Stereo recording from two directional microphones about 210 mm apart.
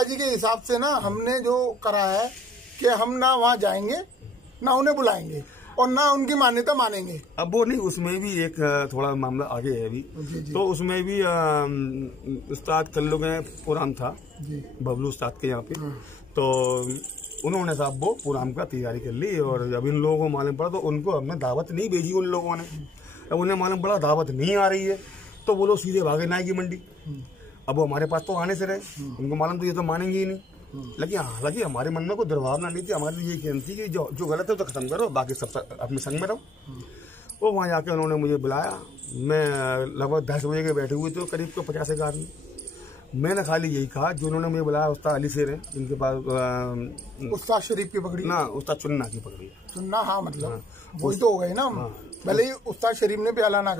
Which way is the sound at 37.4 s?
10° left (ahead or behind).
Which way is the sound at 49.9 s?
15° right (ahead or behind).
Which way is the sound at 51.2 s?
15° right (ahead or behind).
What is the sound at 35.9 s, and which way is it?
Speech, centre (ahead or behind).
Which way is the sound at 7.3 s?
10° left (ahead or behind).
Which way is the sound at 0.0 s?
20° right (ahead or behind).